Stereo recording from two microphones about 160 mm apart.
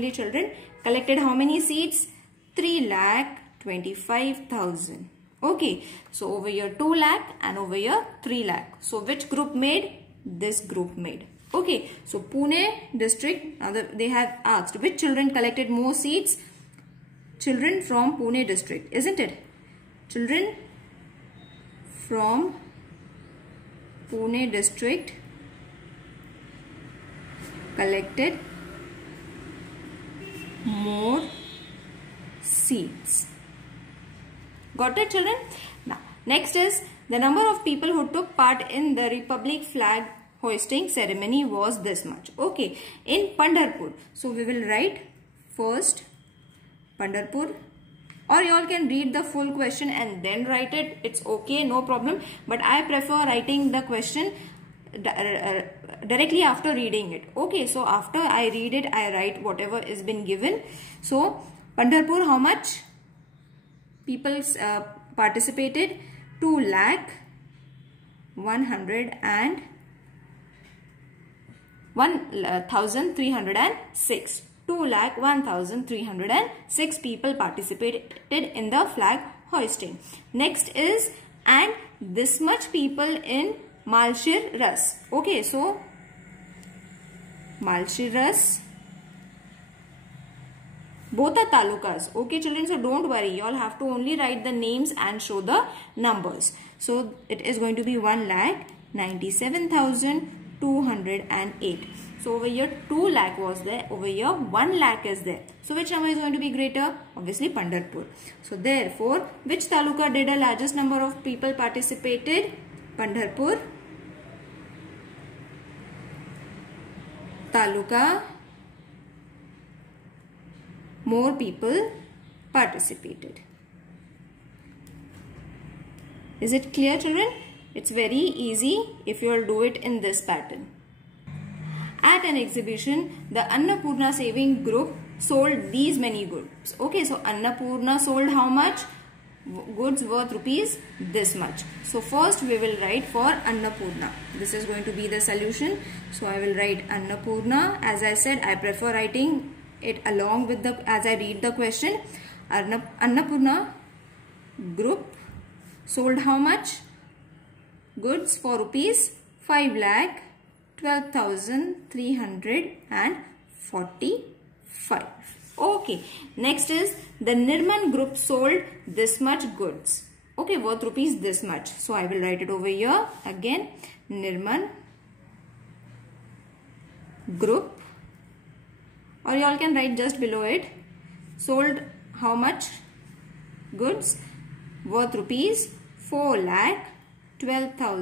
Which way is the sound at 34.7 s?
45° right (ahead or behind).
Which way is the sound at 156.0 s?
70° right (ahead or behind).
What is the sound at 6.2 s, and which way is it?
A woman's voice, 35° right (ahead or behind).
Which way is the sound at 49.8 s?
50° right (ahead or behind).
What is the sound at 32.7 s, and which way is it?
Speech, 60° right (ahead or behind).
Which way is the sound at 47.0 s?
70° right (ahead or behind).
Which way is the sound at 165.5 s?
45° right (ahead or behind).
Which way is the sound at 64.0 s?
65° right (ahead or behind).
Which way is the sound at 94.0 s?
40° right (ahead or behind).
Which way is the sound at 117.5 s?
60° right (ahead or behind).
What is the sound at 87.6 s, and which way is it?
Speech, 55° right (ahead or behind).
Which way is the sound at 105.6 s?
50° right (ahead or behind).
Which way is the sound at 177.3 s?
55° right (ahead or behind).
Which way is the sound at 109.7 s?
55° right (ahead or behind).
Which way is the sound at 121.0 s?
65° right (ahead or behind).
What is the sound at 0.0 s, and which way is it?
Speech, 50° right (ahead or behind).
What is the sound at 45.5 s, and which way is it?
A woman's voice, 85° right.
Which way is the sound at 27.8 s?
65° right (ahead or behind).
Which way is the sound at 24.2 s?
65° right (ahead or behind).